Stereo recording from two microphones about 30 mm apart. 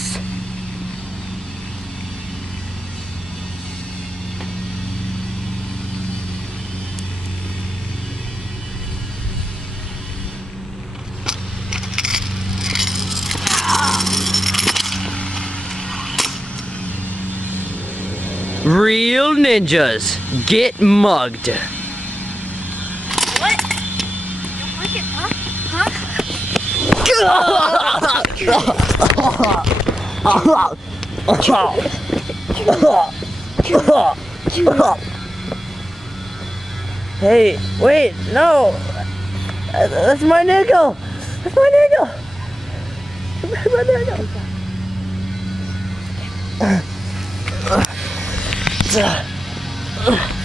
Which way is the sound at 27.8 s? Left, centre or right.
Centre.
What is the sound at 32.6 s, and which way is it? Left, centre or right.
Speech, centre.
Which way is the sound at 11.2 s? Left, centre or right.
Right.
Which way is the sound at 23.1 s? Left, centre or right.
Centre.